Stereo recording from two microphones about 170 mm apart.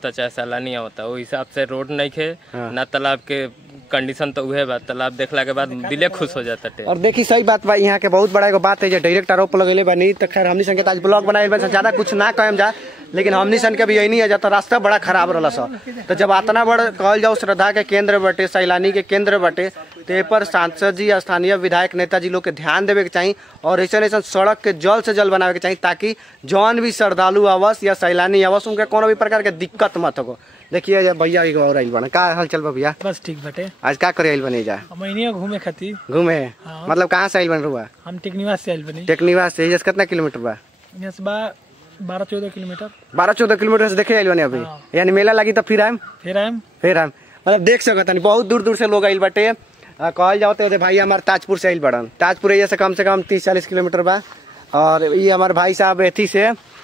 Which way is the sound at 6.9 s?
30° right (ahead or behind).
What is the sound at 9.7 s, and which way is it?
Speech, 35° right (ahead or behind).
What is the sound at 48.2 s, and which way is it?
Speech, 20° right (ahead or behind).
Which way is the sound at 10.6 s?
40° right (ahead or behind).